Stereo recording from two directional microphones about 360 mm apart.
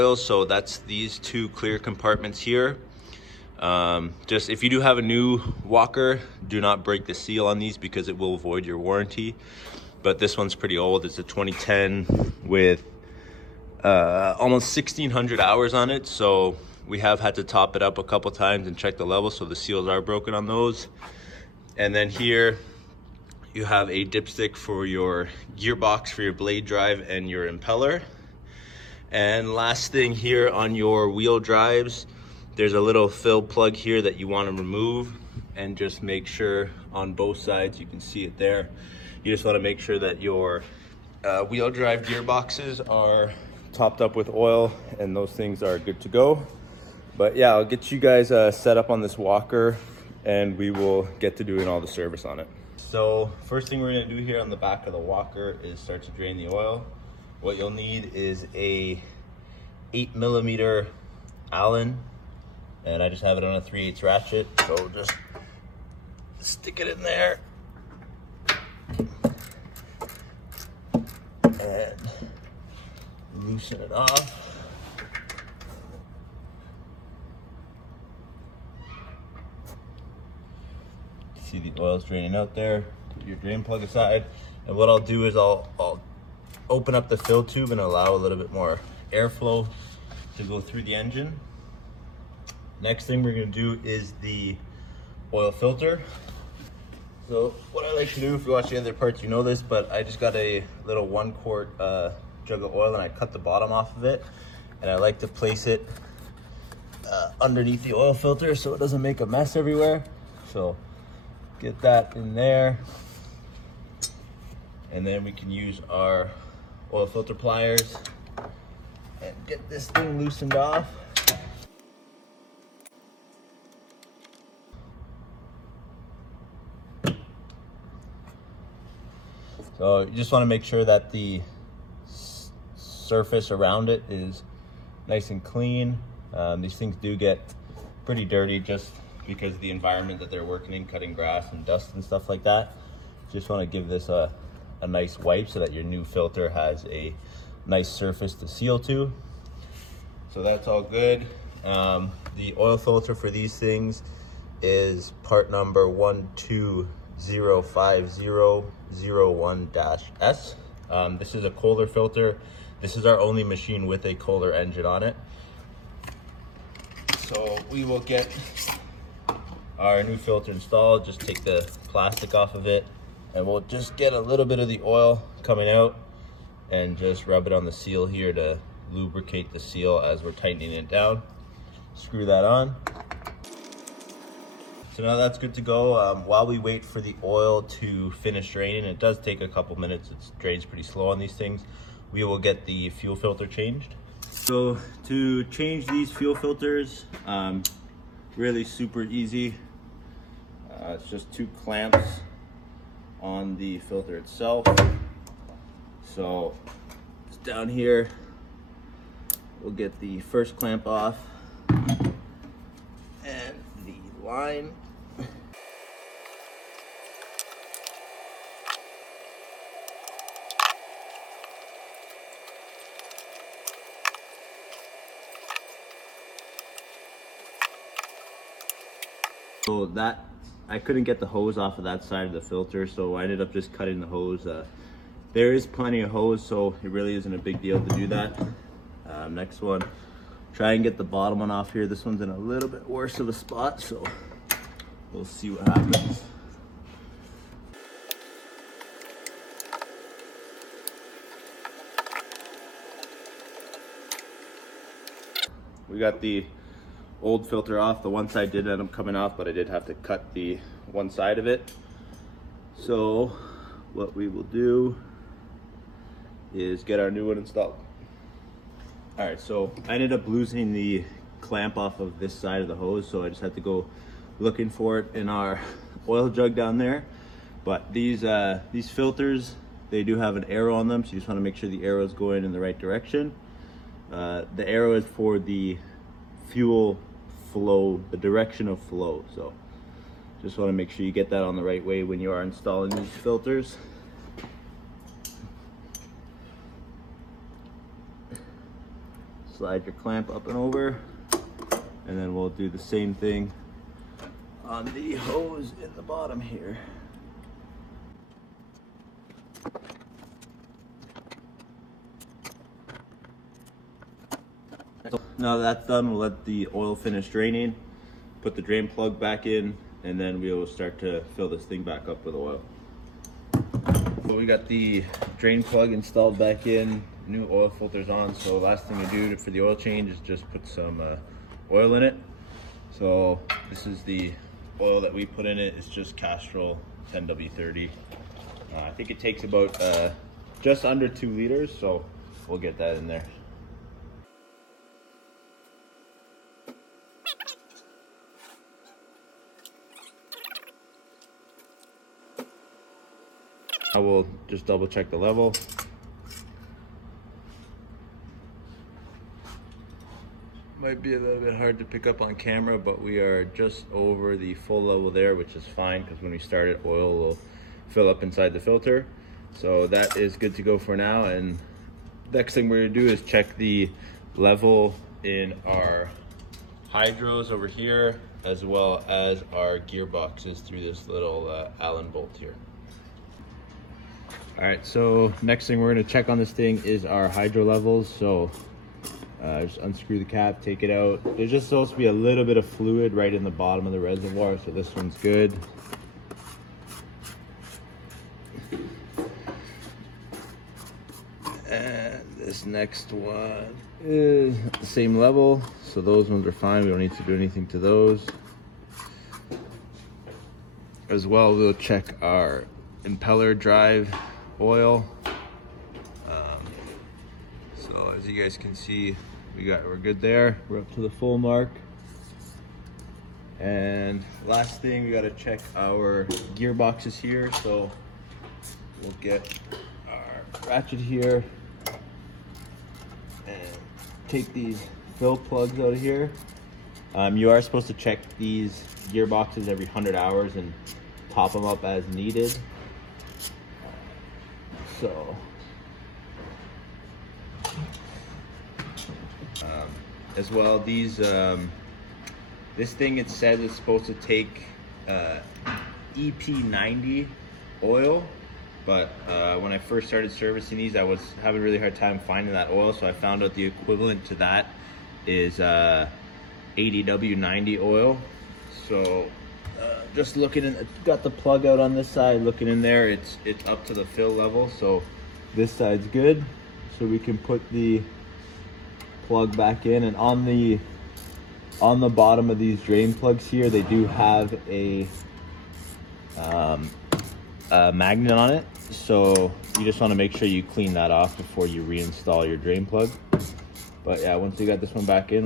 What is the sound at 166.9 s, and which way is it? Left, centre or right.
Rub, left.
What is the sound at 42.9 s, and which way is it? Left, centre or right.
Speech, centre.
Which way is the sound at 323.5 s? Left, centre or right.
Centre.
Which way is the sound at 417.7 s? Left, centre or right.
Left.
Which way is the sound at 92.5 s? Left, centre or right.
Centre.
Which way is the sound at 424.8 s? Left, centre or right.
Left.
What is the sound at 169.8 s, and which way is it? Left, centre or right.
A man's voice, centre.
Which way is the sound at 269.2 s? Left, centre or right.
Centre.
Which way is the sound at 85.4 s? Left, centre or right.
Centre.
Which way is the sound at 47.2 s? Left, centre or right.
Centre.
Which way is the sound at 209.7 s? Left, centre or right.
Centre.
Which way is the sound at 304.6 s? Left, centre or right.
Centre.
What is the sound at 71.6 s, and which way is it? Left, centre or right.
Speech, centre.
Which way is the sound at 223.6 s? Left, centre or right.
Centre.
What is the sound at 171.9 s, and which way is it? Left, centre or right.
A man's voice, centre.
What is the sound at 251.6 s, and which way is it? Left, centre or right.
Wood, centre.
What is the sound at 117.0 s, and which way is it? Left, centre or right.
A man's voice, centre.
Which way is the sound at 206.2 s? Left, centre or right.
Centre.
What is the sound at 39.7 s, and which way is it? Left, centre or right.
Speech, centre.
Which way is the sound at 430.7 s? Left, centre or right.
Left.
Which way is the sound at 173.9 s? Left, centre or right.
Centre.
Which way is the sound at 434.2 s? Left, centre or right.
Centre.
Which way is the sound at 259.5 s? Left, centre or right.
Centre.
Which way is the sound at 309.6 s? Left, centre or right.
Centre.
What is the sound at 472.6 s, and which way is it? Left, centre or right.
Speech, left.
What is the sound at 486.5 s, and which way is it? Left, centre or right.
Speech, centre.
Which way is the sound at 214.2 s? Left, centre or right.
Centre.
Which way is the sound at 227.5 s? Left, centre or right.
Centre.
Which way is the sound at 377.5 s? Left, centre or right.
Centre.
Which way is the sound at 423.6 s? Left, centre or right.
Left.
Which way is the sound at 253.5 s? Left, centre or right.
Centre.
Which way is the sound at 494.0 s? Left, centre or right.
Left.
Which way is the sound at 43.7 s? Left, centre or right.
Centre.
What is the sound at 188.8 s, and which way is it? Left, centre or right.
Speech, centre.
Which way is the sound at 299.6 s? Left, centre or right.
Centre.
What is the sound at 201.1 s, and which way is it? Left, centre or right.
Speech, centre.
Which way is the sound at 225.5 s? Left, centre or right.
Centre.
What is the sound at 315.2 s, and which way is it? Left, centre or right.
Speech, centre.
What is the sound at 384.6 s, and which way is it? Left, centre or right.
Speech, left.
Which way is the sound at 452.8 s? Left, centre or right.
Left.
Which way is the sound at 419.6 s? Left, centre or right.
Left.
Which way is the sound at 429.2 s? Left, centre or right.
Left.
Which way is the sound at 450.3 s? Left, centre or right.
Left.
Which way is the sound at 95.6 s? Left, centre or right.
Centre.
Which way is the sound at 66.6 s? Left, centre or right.
Centre.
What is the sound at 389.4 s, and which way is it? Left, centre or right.
Speech, left.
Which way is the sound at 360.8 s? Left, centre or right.
Right.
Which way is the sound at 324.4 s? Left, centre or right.
Right.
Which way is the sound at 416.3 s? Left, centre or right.
Left.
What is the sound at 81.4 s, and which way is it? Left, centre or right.
Speech, centre.